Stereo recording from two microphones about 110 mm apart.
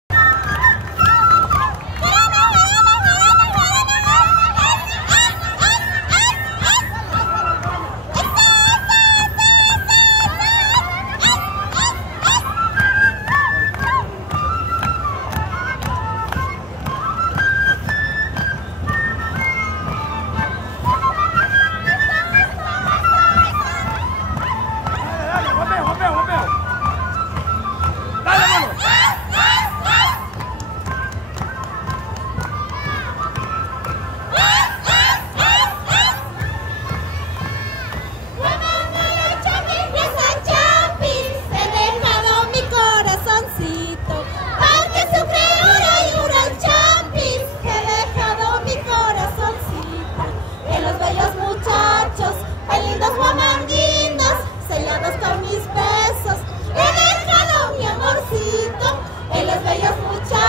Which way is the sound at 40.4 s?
60° right (ahead or behind).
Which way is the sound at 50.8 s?
45° right (ahead or behind).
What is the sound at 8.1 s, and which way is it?
Music, 50° right (ahead or behind).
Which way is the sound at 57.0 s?
45° right (ahead or behind).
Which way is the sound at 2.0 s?
50° right (ahead or behind).